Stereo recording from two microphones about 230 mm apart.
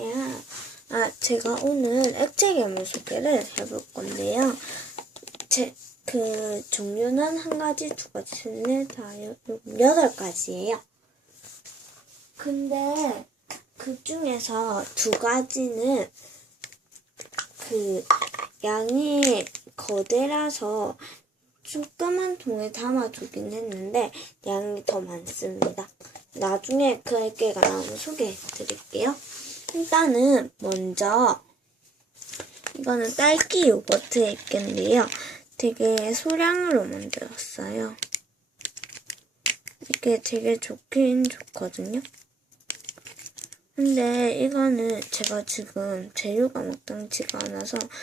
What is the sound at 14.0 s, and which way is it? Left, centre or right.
A woman's voice, right.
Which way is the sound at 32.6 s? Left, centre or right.
Centre.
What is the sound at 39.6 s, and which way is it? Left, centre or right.
Speech, centre.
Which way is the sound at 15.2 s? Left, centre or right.
Centre.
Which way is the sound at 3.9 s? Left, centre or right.
Centre.